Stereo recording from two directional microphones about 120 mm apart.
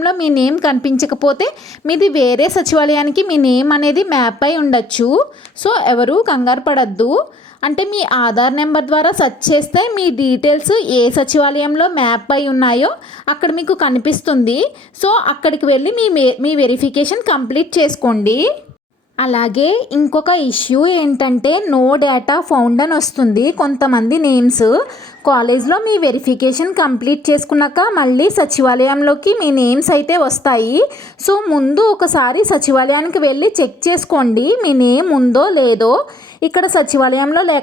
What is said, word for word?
లో మీ నేమ్ కనిపించకపోతే మీది వేరే సచివాలయానికి మీ నేమ్ అనేది మ్యాప్ అయి ఉండొచ్చు. సో ఎవరు కంగారు పడద్దు. అంటే మీ ఆధార్ నెంబర్ ద్వారా సెర్చ్ చేస్తే మీ డీటెయిల్స్ ఏ సచివాలయంలో మ్యాప్ అయి ఉన్నాయో అక్కడ మీకు కనిపిస్తుంది. సో అక్కడికి వెళ్ళి మీ మీ వెరిఫికేషన్ కంప్లీట్ చేసుకోండి. అలాగే ఇంకొక ఇష్యూ ఏంటంటే నో డేటా ఫౌండ్ అని వస్తుంది. కొంతమంది నేమ్స్ కాలేజ్లో మీ వెరిఫికేషన్ కంప్లీట్ చేసుకున్నాక మళ్ళీ సచివాలయంలోకి మీ నేమ్స్ అయితే వస్తాయి. సో ముందు ఒకసారి సచివాలయానికి వెళ్ళి చెక్ చేసుకోండి మీ నేమ్ ఉందో లేదో. ఇక్కడ సచివాలయంలో లేక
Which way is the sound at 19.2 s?
55° left (ahead or behind).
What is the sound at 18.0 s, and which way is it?
A woman's voice, 20° left (ahead or behind).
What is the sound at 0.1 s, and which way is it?
A woman's voice, 30° left (ahead or behind).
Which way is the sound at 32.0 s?
35° left (ahead or behind).